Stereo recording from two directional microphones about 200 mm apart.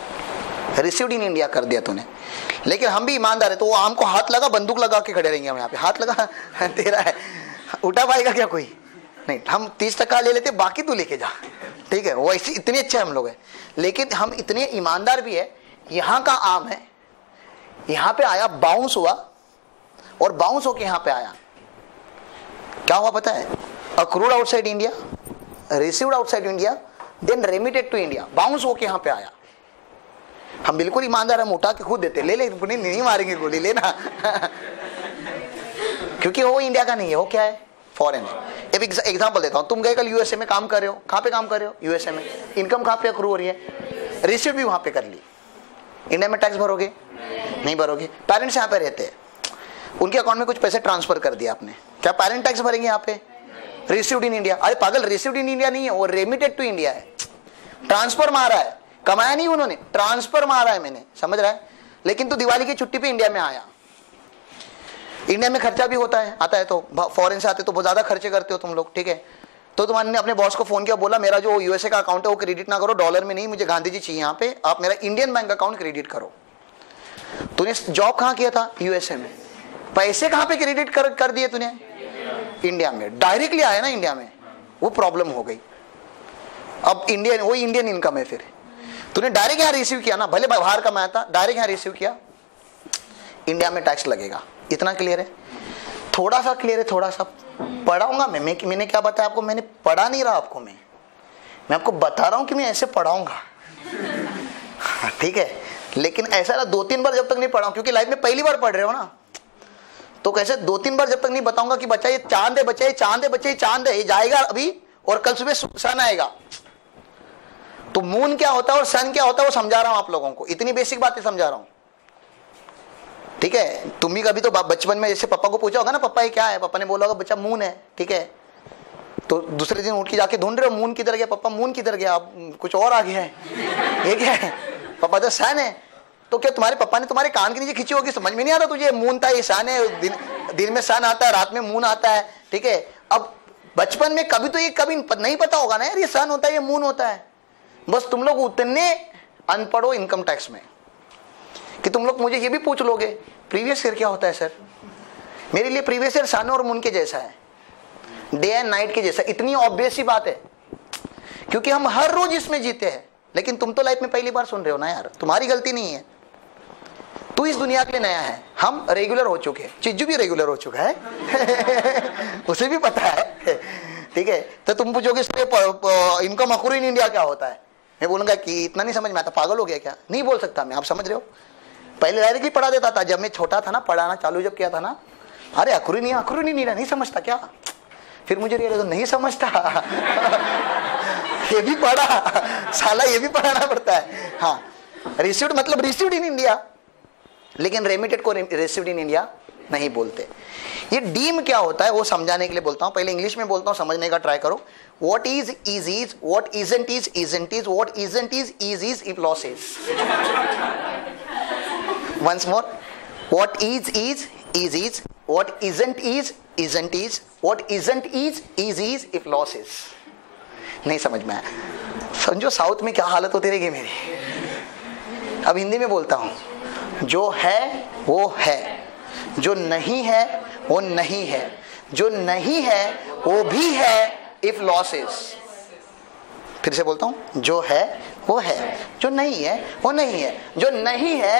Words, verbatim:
Received in India कर दिया तूने, लेकिन हम भी ईमानदार है तो वो हमको हाथ लगा, बंदूक लगा के खड़े रहेंगे हम यहाँ पे, हाथ लगा तेरा है, उठा पाएगा क्या कोई? नहीं, हम तीस टका ले लेते, बाकी तू लेके जा, ठीक है। वो ऐसे इतने अच्छे हम लोग हैं, लेकिन हम इतने ईमानदार भी है। यहाँ का आम है, यहाँ पे आया, बाउंस हुआ और बाउंस होके यहाँ पे आया, क्या हुआ पता है? Accrued outside India, received outside India, then remitted to India, bounce होके यहाँ पे आया। हम बिल्कुल ईमानदार, हम उठा के खुद देते, ले ले, नहीं, नहीं मारेंगे गोली, लेना क्योंकि वो इंडिया का नहीं है, वो क्या है? फॉरेन है। एक एग्जांपल देता हूँ, तुम गए कल यूएसए में काम कर रहे हो, कहाँ पे काम कर रहे हो? यूएसए में। इनकम कहाँ पे अक्रू हो रही है? रिसीव भी वहां पे कर ली। इंडिया में टैक्स भरोगे? नहीं भरोगे। पेरेंट्स यहाँ पे रहते हैं, उनके अकाउंट में कुछ पैसे ट्रांसफर कर दिया आपने, क्या पेरेंट टैक्स भरेंगे यहाँ पे? Received in India. अरे पागल, रिसीव्ड इन इंडिया नहीं है, वो रेमिटेड टू इंडिया है। ट्रांसफर मारा है, कमाया नहीं उन्होंने, ट्रांसफर मारा है मैंने, समझ रहा है? लेकिन तो दिवाली की छुट्टी पे इंडिया में आया। इंडिया में खर्चा भी होता है, आता है तो, फॉरेन से आते तो बहुत ज्यादा खर्चे करते हो तुम लोग, ठीक है। तो तुमने अपने बॉस को फोन किया, बोला मेरा जो यूएसए का अकाउंट है वो क्रेडिट ना करो, डॉलर में नहीं, मुझे गांधी जी चाहिए यहाँ पे, आप मेरा इंडियन बैंक अकाउंट क्रेडिट करो। तूने जॉब कहाँ किया था? यूएसए में। पैसे कहाँ पे क्रेडिट कर, कर दिए तूने? इंडिया में। डायरेक्टली आया ना इंडिया में, वो प्रॉब्लम हो गई। अब इंडियन, वो इंडियन इनकम है, फिर तूने डायरेक्ट यहाँ रिसीव किया ना, भले बाहर कमाया था, डायरेक्ट यहाँ रिसीव किया, इंडिया में टैक्स लगेगा। इतना क्लियर है? थोड़ा सा क्लियर है? थोड़ा सा पढ़ाऊंगा मैं, मैं मैंने क्या बताया आपको? मैंने पढ़ा नहीं रहा आपको, मैं मैं आपको बता रहा हूं कि मैं ऐसे पढ़ाऊंगा, ठीक है। लेकिन ऐसा ना दो तीन बार जब तक नहीं पढ़ाऊं, क्योंकि लाइफ में पहली बार पढ़ रहे हो ना, तो कैसे दो तीन बार जब तक नहीं बताऊंगा कि बच्चा ये चांद है, बच्चा ये चांद है, बच्चा ये चांद है, ये जाएगा अभी और कल सुबह सन आएगा, तो मून क्या होता है और सन क्या होता है वो समझा रहा हूं आप लोगों को, इतनी बेसिक बातें समझा रहा हूं, ठीक है। तुम भी कभी तो बचपन में जैसे पापा को पूछा होगा ना, पापा ये क्या है? पापा ने बोला होगा बच्चा मून है, ठीक है। तो दूसरे दिन उठ के जाके ढूंढ रहे हो, मून किधर गया? पापा मून किधर गया? अब कुछ और आ गया है, ये क्या है? पापा तो सन है। तो क्या तुम्हारे पापा ने तुम्हारे कान के नीचे खींची होगी? समझ में नहीं आ रहा तुझे? मून था, ये सन है, दिन, दिन में सन आता है, रात में मून आता है, ठीक है। अब बचपन में कभी तो ये कभी नहीं पता होगा ना यार, ये सन होता है, ये मून होता है। बस तुम लोग उतने अनपढ़ हो इनकम टैक्स में कि तुम लोग मुझे ये भी पूछ लोगे प्रीवियस ईयर क्या होता है सर? मेरे लिए प्रीवियस ईयर सन और मून के जैसा है, डे एंड नाइट के जैसा। इतनी ऑब्वियस सी बात है, क्योंकि हम हर रोज इसमें जीते हैं। लेकिन तुम तो लाइफ में पहली बार सुन रहे हो ना यार, तुम्हारी गलती नहीं है, तू इस दुनिया के लिए नया है। हम रेगुलर हो चुके हैं, चिज्जू भी रेगुलर हो चुका है उसे भी पता है, ठीक है। तो तुम पूछोगे इनकम अक्रू इन इंडिया क्या होता है? मैं बोलूंगा कि इतना नहीं समझ में आता, पागल हो गया क्या? नहीं बोल सकता मैं, आप समझ रहे हो? पहले डायरेक्टली पढ़ा देता था, जब मैं छोटा था ना, पढ़ाना चालू जब किया था ना, अरे अक्रू नहीं, अक्रू नहीं, नहीं, नहीं समझता क्या? फिर मुझे रियलाइज नहीं समझता ये भी पढ़ा साला, ये भी पढ़ाना पड़ता है। हाँ, रिसीव्ड मतलब रिसीव्ड इन इंडिया, लेकिन रेमिटेड को रिसीव्ड इन इंडिया नहीं बोलते। ये डीम क्या होता है वो समझाने के लिए बोलता हूं, पहले इंग्लिश में बोलता हूं, समझने का ट्राई करो। What is is is, what isn't is isn't is, what isn't is is is if losses. Once more, what is is is is, what isn't is isn't is, what isn't is is is if losses. नहीं समझ में आया? समझो south में क्या हालत होती रहेगी मेरी। अब हिंदी में बोलता हूं, जो है वो है, जो नहीं है वो नहीं है, जो नहीं है वो भी है if losses। फिर से बोलता हूं, जो है वो है, जो नहीं है वो नहीं है, जो नहीं है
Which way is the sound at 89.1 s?
10° left (ahead or behind).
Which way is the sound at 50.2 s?
30° left (ahead or behind).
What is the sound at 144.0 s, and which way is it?
Speech, 10° left (ahead or behind).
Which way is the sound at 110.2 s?
10° left (ahead or behind).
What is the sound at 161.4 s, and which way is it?
A woman's voice, 10° left (ahead or behind).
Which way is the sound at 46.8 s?
15° left (ahead or behind).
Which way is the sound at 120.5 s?
10° left (ahead or behind).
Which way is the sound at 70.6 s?
25° left (ahead or behind).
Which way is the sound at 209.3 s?
10° left (ahead or behind).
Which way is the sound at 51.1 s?
30° left (ahead or behind).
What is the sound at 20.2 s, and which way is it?
A man's voice, 30° left (ahead or behind).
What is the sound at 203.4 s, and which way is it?
Speech, 35° left (ahead or behind).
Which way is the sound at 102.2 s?
30° left (ahead or behind).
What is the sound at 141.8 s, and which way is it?
Speech, 35° left (ahead or behind).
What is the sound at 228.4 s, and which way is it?
Speech, 10° left (ahead or behind).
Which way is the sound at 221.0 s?
20° left (ahead or behind).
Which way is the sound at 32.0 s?
15° left (ahead or behind).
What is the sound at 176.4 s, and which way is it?
Speech, 10° left (ahead or behind).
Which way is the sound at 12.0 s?
25° left (ahead or behind).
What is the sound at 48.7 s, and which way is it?
Speech, 20° left (ahead or behind).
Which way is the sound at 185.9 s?
15° left (ahead or behind).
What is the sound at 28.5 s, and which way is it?
A man's voice, 10° left (ahead or behind).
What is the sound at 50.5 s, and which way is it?
Speech, 15° left (ahead or behind).